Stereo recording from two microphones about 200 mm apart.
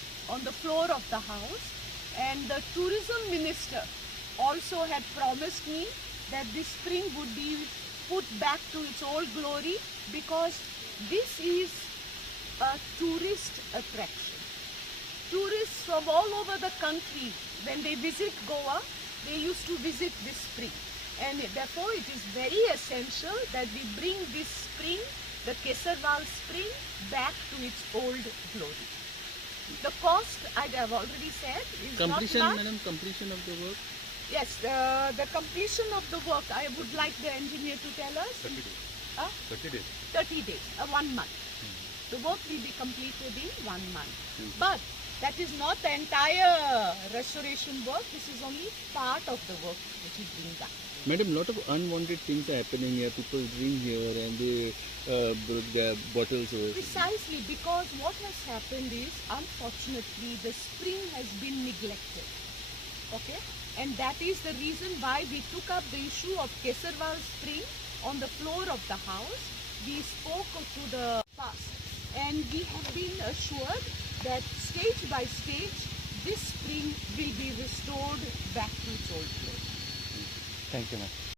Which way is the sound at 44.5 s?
5° right (ahead or behind).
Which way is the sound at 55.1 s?
40° right (ahead or behind).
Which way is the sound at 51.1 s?
40° right (ahead or behind).